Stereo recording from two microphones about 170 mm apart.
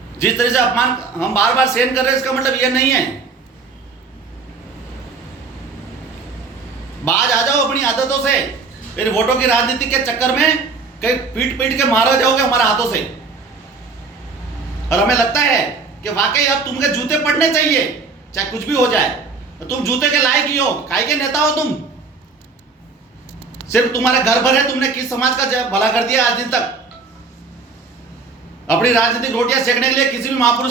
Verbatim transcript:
जिस तरह से अपमान हम बार बार सहन कर रहे हैं, इसका मतलब यह नहीं है। बाज आ जाओ अपनी आदतों से, फिर वोटों की राजनीति के चक्कर में कहीं पीट पीट के मारा जाओगे हमारे हाथों से। और हमें लगता है कि वाकई अब तुमके जूते पड़ने चाहिए, चाहे कुछ भी हो जाए, तो तुम जूते के लायक ही हो, काय के नेता हो तुम। सिर्फ तुम्हारे घर भर है, तुमने किस समाज का भला कर दिया आज दिन तक? अपनी राजनीतिक रोटियां सेकने के लिए किसी भी महापुरुष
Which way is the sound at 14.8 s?
20° left (ahead or behind).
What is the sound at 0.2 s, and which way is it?
A man's voice, 15° left (ahead or behind).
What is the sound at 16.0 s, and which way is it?
A man's voice, 20° left (ahead or behind).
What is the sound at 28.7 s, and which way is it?
A man's voice, 15° left (ahead or behind).